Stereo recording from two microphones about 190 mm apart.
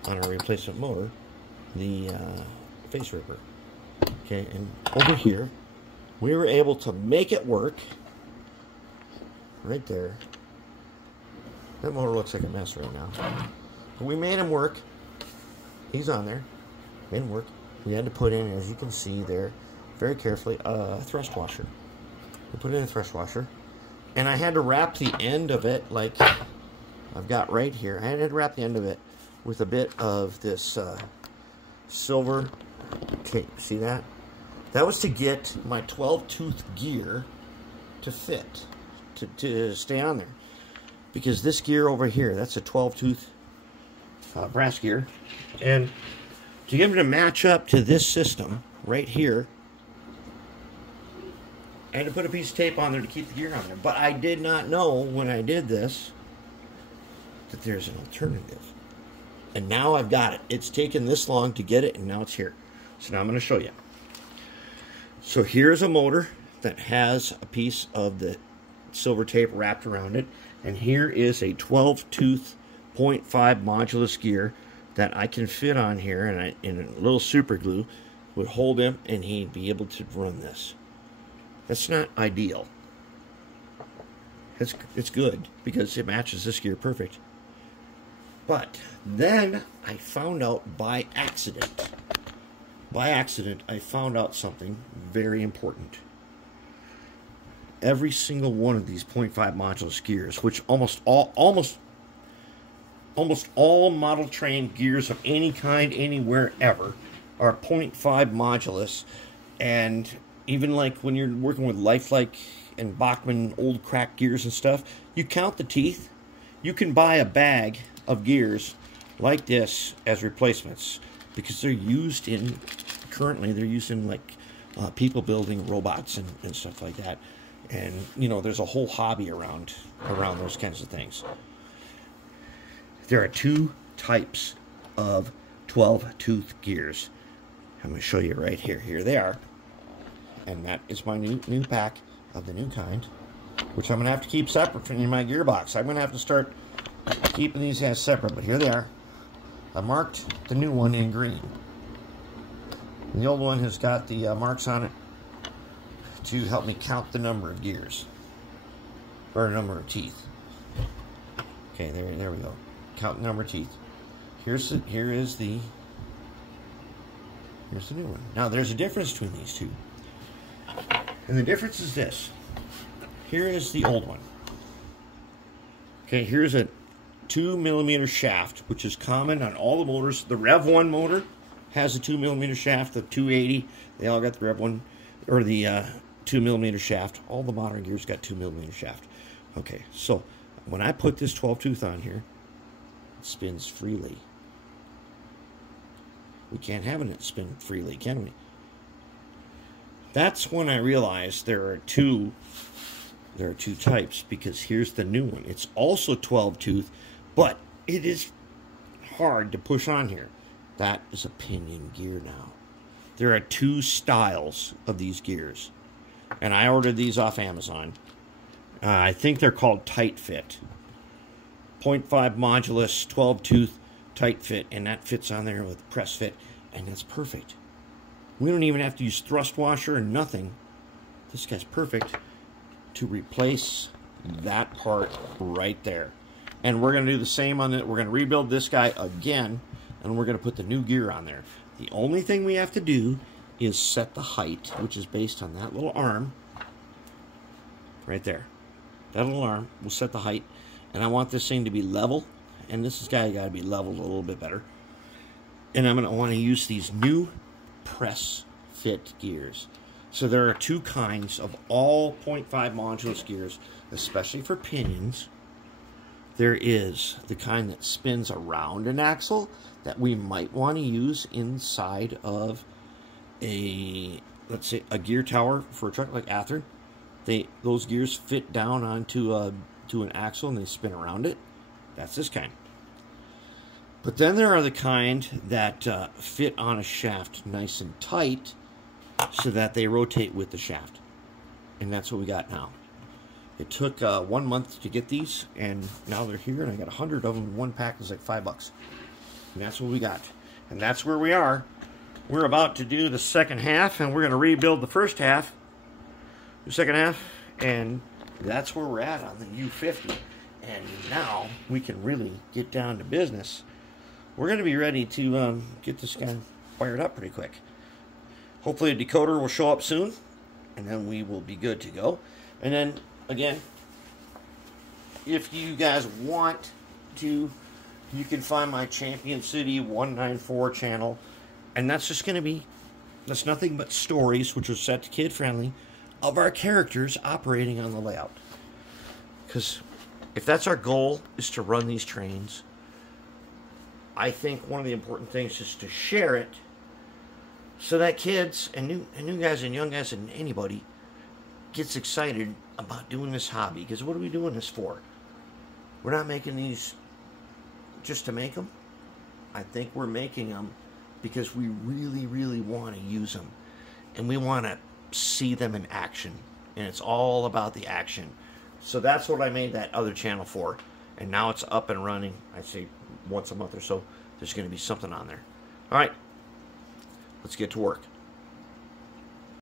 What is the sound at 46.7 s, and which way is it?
Speech, 55° right (ahead or behind).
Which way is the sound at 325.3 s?
10° right (ahead or behind).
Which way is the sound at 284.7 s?
35° right (ahead or behind).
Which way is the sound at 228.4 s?
30° right (ahead or behind).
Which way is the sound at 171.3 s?
50° right (ahead or behind).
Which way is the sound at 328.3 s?
15° right (ahead or behind).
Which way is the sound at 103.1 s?
45° right (ahead or behind).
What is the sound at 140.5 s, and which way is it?
Speech, 30° right (ahead or behind).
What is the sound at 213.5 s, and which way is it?
Speech, 40° right (ahead or behind).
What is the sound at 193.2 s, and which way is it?
Speech, 30° right (ahead or behind).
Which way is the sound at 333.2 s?
40° right (ahead or behind).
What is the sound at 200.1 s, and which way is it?
Speech, 35° right (ahead or behind).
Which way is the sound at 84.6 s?
50° right (ahead or behind).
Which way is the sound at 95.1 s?
50° right (ahead or behind).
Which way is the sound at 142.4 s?
25° right (ahead or behind).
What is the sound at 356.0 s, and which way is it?
Speech, 15° left (ahead or behind).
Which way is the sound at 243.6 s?
35° right (ahead or behind).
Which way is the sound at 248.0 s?
40° right (ahead or behind).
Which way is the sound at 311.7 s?
10° right (ahead or behind).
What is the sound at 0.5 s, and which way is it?
Speech, 35° right (ahead or behind).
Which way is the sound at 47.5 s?
40° right (ahead or behind).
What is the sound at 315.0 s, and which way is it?
Speech, 20° right (ahead or behind).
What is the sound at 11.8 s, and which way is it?
Speech, 20° right (ahead or behind).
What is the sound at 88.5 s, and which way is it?
Speech, 60° right (ahead or behind).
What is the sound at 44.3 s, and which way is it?
Speech, 45° right (ahead or behind).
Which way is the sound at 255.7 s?
40° right (ahead or behind).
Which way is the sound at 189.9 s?
40° right (ahead or behind).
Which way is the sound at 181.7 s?
30° right (ahead or behind).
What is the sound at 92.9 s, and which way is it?
Speech, 40° right (ahead or behind).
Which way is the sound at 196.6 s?
35° right (ahead or behind).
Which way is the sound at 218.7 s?
40° right (ahead or behind).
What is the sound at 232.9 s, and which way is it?
Speech, 35° right (ahead or behind).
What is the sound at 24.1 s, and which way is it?
Speech, 20° right (ahead or behind).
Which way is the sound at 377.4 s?
Centre (ahead or behind).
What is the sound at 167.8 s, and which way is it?
Speech, 25° right (ahead or behind).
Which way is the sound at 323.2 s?
30° right (ahead or behind).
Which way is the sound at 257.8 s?
35° right (ahead or behind).